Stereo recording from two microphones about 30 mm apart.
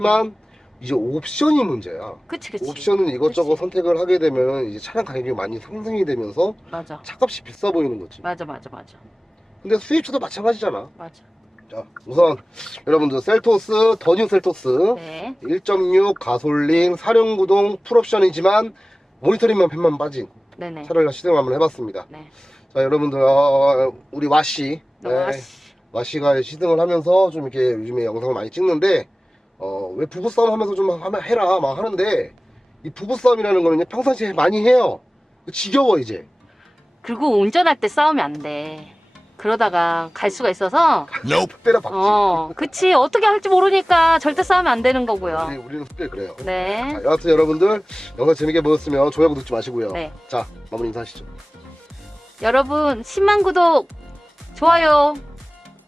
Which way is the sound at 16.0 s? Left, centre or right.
Left.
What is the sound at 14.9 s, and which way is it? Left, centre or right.
Speech, centre.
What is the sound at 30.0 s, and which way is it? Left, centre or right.
A man's voice, left.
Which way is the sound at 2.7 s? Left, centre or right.
Left.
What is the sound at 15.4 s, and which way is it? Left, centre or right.
Speech, left.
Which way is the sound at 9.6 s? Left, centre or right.
Left.